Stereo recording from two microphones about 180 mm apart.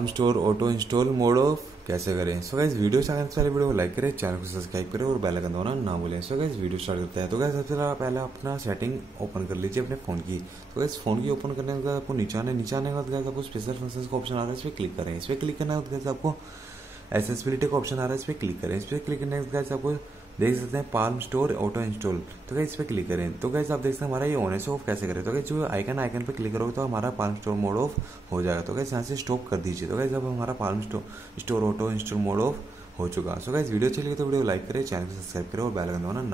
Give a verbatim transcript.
Store auto install mode of कैसे करें। So guys video start करने से वीडियो को लाइक करें, चैनल को सब्सक्राइब करें और बेल आइकन दबाना ना भूलें। सो गाइस वीडियो स्टार्ट करते हैं। तो गाइस सबसे पहले अपना सेटिंग ओपन कर लीजिए अपने फोन की। तो गाइस फोन की ओपन करने के बाद आपको नीचे आने नीचे आने के बाद गाइस आपको स्पेशल फंक्शंस का ऑप्शन आ रहा है, इस पर क्लिक करें। इस पर क्लिक करने के बाद गाइस आपको एक्सेसिबिलिटी का ऑप्शन आ रहा है, इस पर क्लिक करें। इस पर क्लिक करने के बाद गाइस आपको देख सकते हैं पाल्म स्टोर ऑटो इंस्टॉल। तो गाइस इस पे क्लिक करें। तो गाइस आप देख सकते हैं हमारा ये ऑन है, से ऑफ कैसे करें। तो गाइस जो आइकन आइकन पे क्लिक करोगे तो हमारा पाल्म स्टोर मोड ऑफ हो जाएगा। तो गाइस यहाँ से स्टॉप कर दीजिए। तो गाइस अब हमारा palm store auto install mode of हो चुका। सो गाइस वीडियो चलिए तो वीडियो लाइक करें, चैनल को सब्सक्राइब करें और बेल आइकन दबाना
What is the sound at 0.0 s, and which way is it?
Speech, 25° right (ahead or behind).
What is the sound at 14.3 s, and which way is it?
A man's voice, 30° right (ahead or behind).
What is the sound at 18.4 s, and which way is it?
Speech, 15° right (ahead or behind).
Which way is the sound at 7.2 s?
20° right (ahead or behind).